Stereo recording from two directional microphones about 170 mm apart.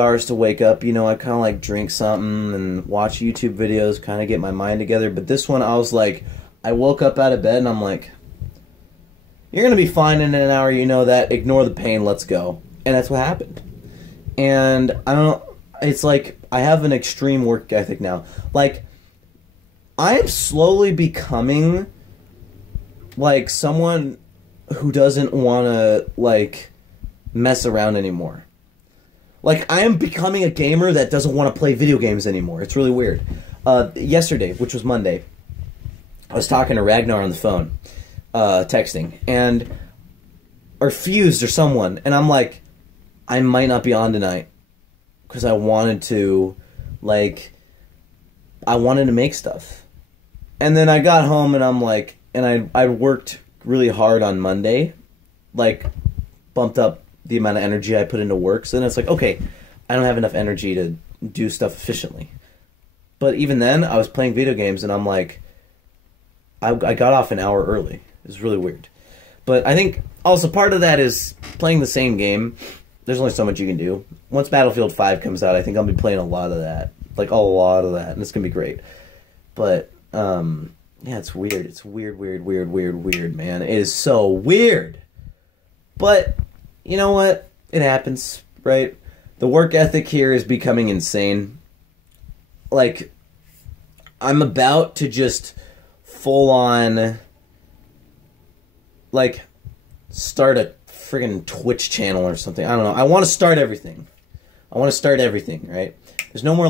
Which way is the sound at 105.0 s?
10° right (ahead or behind).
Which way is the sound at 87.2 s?
25° right (ahead or behind).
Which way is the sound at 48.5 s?
15° right (ahead or behind).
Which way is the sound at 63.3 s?
25° right (ahead or behind).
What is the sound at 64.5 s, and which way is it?
Speech, 20° right (ahead or behind).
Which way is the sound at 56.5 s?
25° right (ahead or behind).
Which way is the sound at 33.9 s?
30° right (ahead or behind).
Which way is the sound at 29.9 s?
30° right (ahead or behind).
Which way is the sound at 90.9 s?
15° right (ahead or behind).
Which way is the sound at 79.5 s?
15° right (ahead or behind).